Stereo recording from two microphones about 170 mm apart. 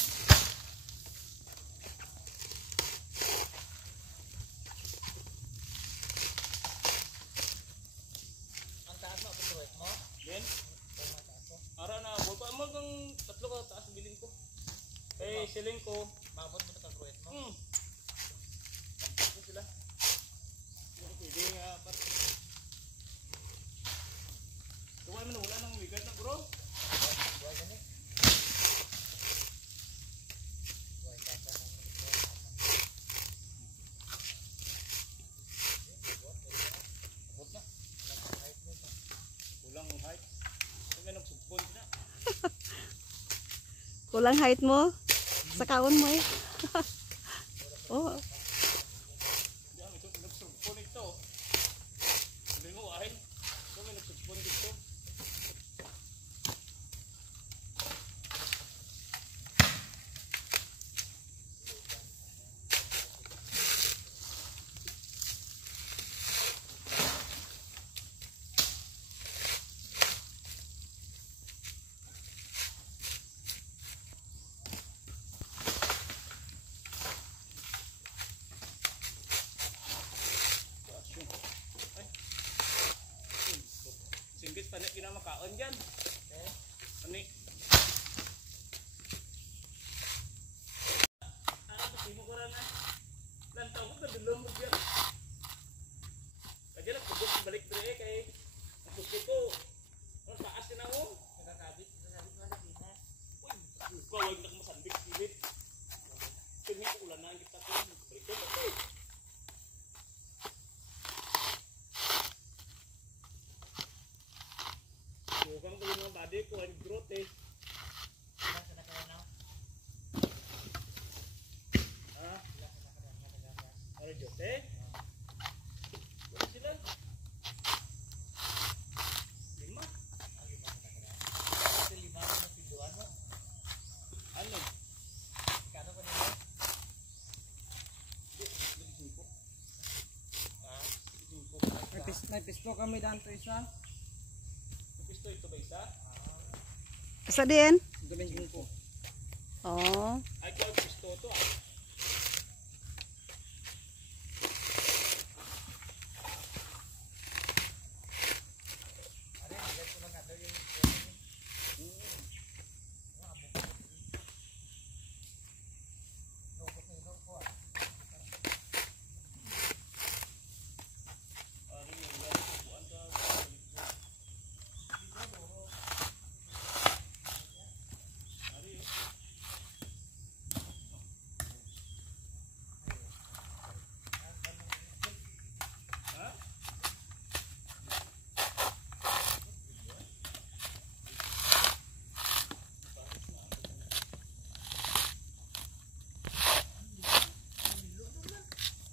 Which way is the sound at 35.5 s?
55° left (ahead or behind).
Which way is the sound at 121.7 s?
55° right (ahead or behind).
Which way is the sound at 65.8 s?
80° left.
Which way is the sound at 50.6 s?
60° left (ahead or behind).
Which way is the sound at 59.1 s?
65° left (ahead or behind).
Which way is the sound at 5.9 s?
60° left (ahead or behind).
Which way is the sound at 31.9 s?
60° left (ahead or behind).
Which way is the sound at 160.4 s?
70° left (ahead or behind).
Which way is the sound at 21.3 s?
55° left (ahead or behind).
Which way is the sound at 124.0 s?
55° right (ahead or behind).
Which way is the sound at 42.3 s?
5° left (ahead or behind).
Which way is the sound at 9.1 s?
60° left (ahead or behind).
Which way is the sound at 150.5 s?
60° left (ahead or behind).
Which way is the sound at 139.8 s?
50° left (ahead or behind).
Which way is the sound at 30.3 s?
60° left (ahead or behind).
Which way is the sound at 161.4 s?
65° left (ahead or behind).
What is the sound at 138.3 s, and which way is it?
Snake, 45° left (ahead or behind).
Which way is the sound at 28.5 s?
55° left (ahead or behind).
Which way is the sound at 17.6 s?
60° left (ahead or behind).